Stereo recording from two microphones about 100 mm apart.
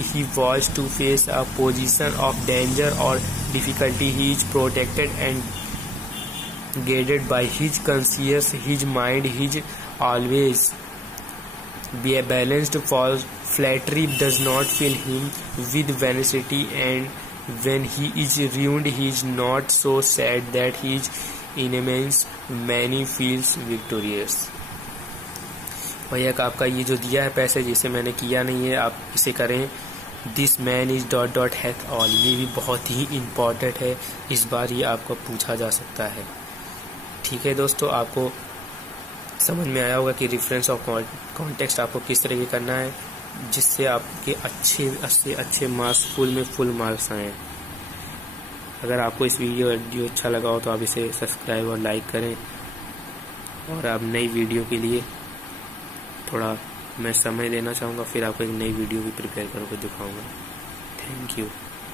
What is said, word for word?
he was to face a position of danger or difficulty, he is protected and guided by his conscience. His mind is always be a balanced, for flattery does not fill him with vanity, and when he is ruined, he is not so sad that his enemies many feels victorious. भैया का आपका ये जो दिया है passage, इसे मैंने किया नहीं है, आप इसे करें. This man is dot dot hath all, ये भी बहुत ही इम्पॉर्टेंट है, इस बार ये आपको पूछा जा सकता है. ठीक है दोस्तों, आपको समझ में आया होगा कि रेफरेंस ऑफ कॉन्टेक्स्ट आपको किस तरह से करना है जिससे आपके अच्छे अच्छे अच्छे मार्क्स फुल में फुल मार्क्स आए. अगर आपको इस वीडियो वीडियो अच्छा लगा हो तो आप इसे सब्सक्राइब और लाइक करें, और आप नई वीडियो के लिए थोड़ा मैं समय देना चाहूँगा, फिर आपको एक नई वीडियो भी प्रिपेयर करके दिखाऊँगा. Thank you.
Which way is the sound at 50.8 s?
20° right (ahead or behind).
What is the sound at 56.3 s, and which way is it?
Speech, 5° right (ahead or behind).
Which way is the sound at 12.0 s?
30° right (ahead or behind).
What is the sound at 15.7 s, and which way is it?
Speech, 25° right (ahead or behind).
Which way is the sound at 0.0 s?
25° right (ahead or behind).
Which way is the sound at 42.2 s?
30° right (ahead or behind).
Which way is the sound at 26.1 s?
30° right (ahead or behind).